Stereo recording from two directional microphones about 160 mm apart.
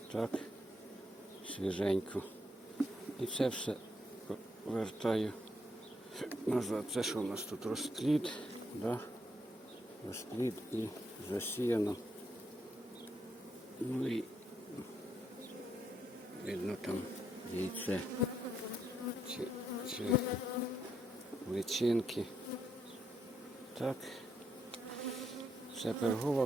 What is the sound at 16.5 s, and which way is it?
Bee, centre (ahead or behind).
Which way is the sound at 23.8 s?
5° left (ahead or behind).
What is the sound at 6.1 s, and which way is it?
Speech, centre (ahead or behind).